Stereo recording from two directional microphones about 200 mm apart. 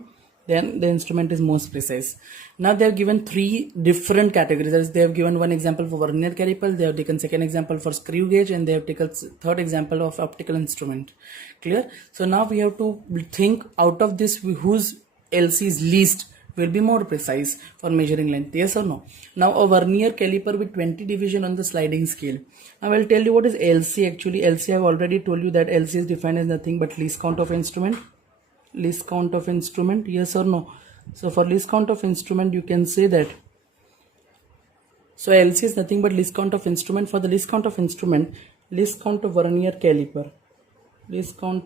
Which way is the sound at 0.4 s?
35° right (ahead or behind).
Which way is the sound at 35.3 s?
40° right (ahead or behind).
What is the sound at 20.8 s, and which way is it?
Speech, 40° right (ahead or behind).